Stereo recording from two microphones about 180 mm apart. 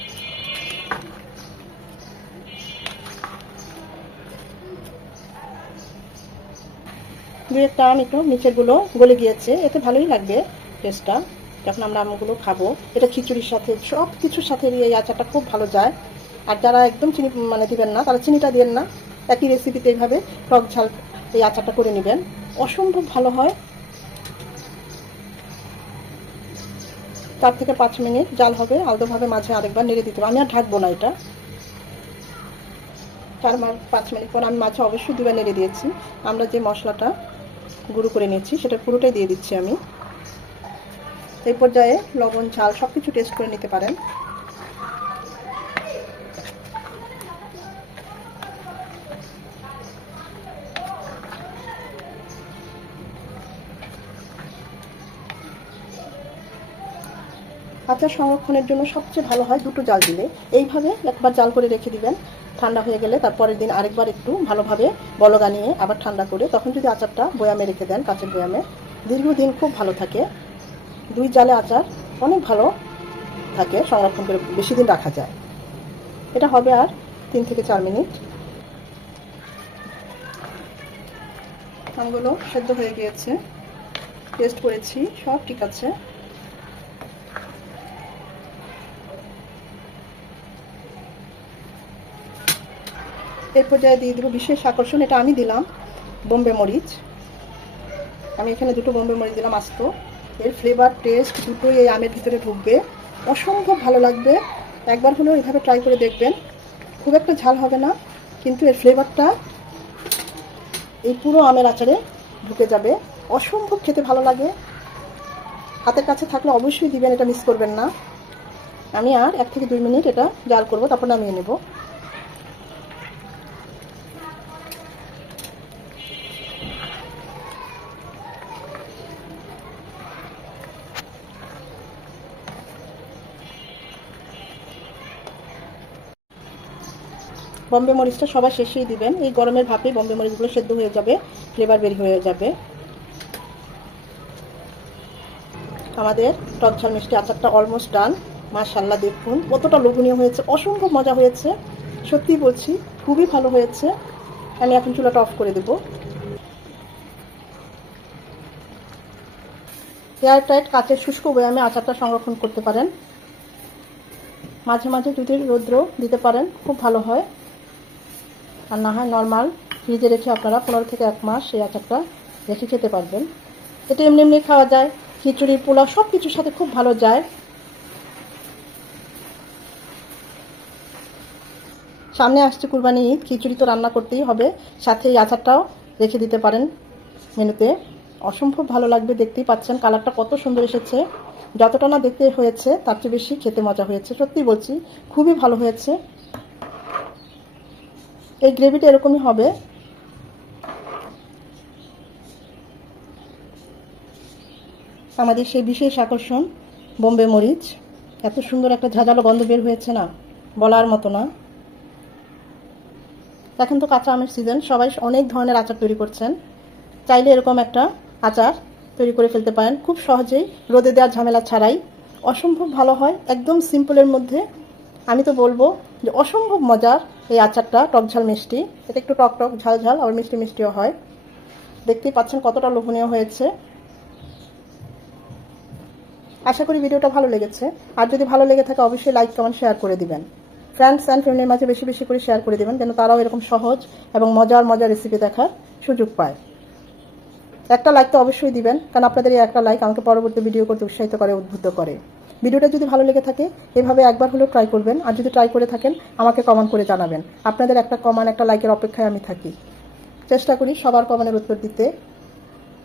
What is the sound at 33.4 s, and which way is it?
A woman's voice, 45° left (ahead or behind).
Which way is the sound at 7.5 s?
35° left (ahead or behind).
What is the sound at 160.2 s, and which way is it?
Speech, 25° left (ahead or behind).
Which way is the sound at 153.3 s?
35° left (ahead or behind).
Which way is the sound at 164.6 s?
30° left (ahead or behind).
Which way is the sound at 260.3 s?
20° left (ahead or behind).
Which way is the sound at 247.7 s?
15° left (ahead or behind).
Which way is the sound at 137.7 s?
35° left (ahead or behind).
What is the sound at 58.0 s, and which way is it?
Speech, 50° left (ahead or behind).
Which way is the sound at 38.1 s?
40° left (ahead or behind).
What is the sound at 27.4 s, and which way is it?
A woman's voice, 35° left (ahead or behind).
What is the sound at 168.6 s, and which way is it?
A woman's voice, 30° left (ahead or behind).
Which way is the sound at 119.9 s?
35° left (ahead or behind).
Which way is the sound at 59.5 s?
20° left (ahead or behind).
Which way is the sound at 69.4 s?
25° left (ahead or behind).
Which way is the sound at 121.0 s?
20° left (ahead or behind).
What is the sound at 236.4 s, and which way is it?
A woman's voice, 15° left (ahead or behind).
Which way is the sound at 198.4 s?
30° left (ahead or behind).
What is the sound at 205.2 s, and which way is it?
A woman's voice, 40° left (ahead or behind).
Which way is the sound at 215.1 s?
20° left (ahead or behind).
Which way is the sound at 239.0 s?
15° left (ahead or behind).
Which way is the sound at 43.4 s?
55° left (ahead or behind).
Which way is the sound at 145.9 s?
30° left (ahead or behind).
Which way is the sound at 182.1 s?
25° left (ahead or behind).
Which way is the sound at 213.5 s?
25° left (ahead or behind).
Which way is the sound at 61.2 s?
30° left (ahead or behind).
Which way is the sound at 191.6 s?
30° left (ahead or behind).